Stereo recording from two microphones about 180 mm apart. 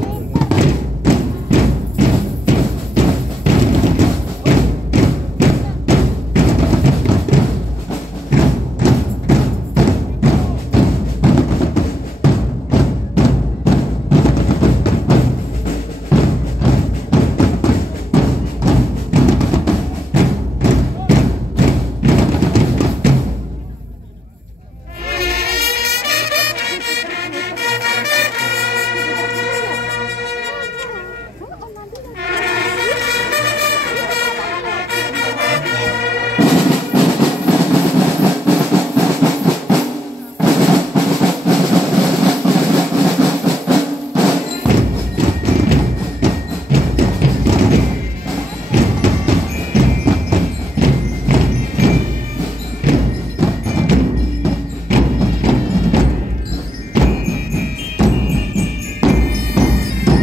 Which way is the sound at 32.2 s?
65° right (ahead or behind).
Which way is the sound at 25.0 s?
60° right (ahead or behind).